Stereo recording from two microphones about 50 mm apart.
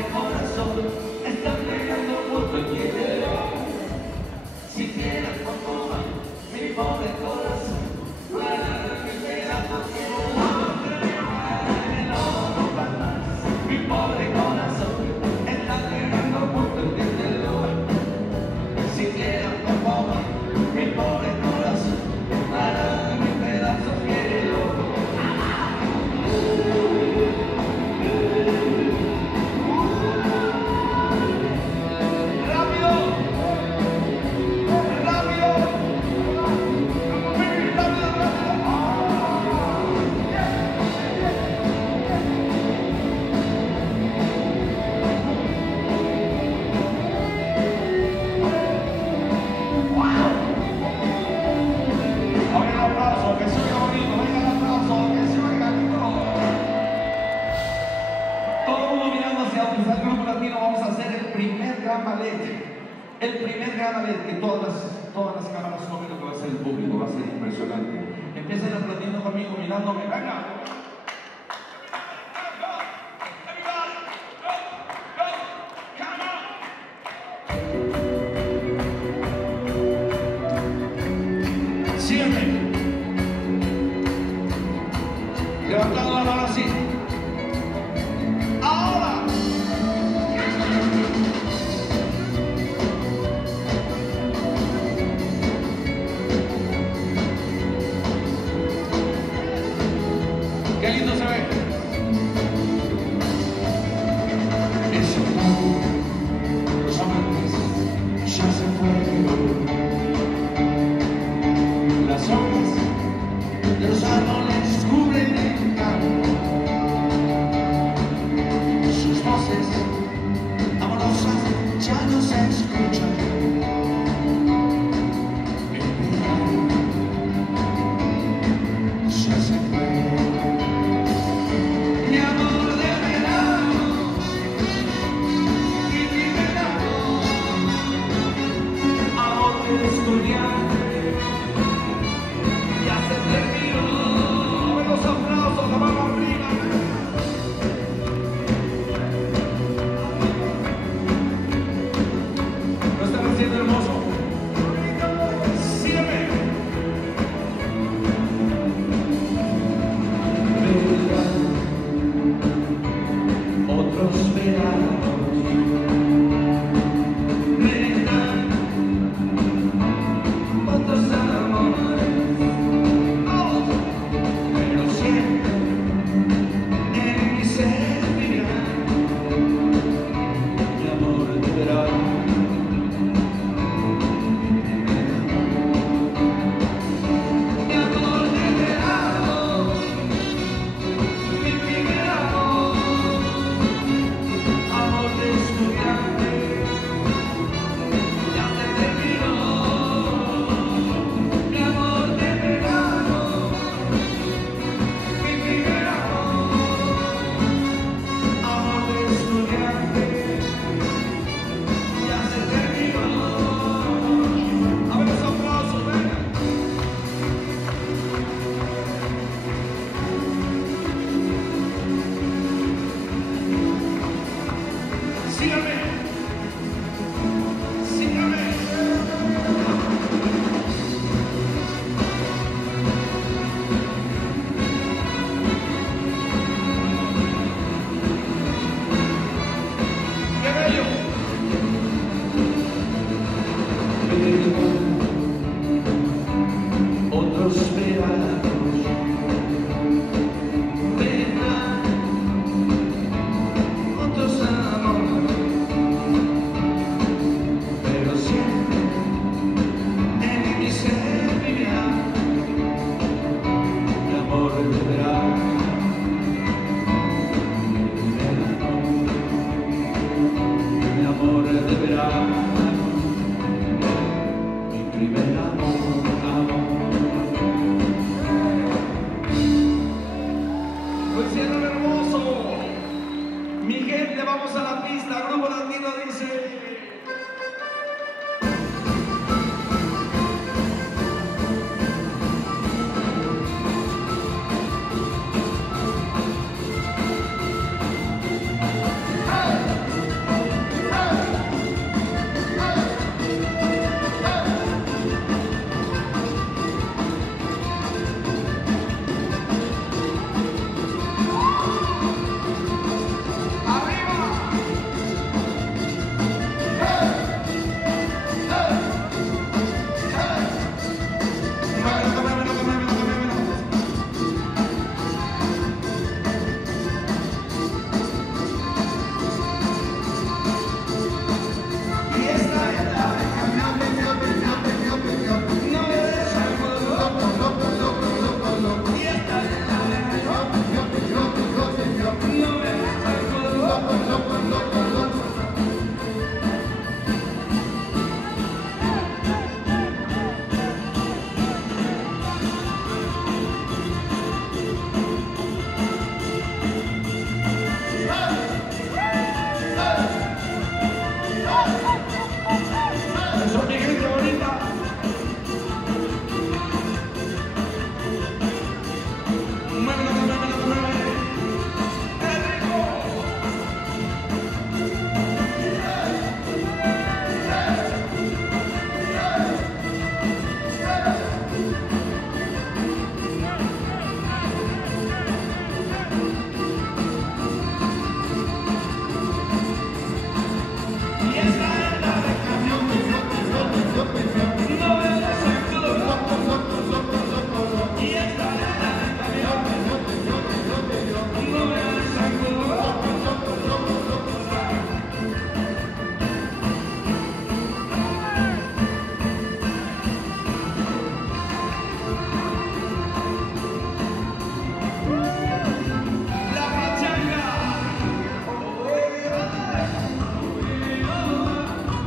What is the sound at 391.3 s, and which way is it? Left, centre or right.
Music, right.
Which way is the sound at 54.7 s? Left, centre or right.
Centre.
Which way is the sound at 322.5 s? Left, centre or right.
Centre.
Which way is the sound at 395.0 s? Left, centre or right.
Right.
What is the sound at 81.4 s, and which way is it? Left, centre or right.
Music, centre.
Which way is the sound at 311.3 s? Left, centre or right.
Left.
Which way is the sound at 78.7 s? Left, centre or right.
Right.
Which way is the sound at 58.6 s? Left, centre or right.
Centre.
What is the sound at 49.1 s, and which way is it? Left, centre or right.
Music, left.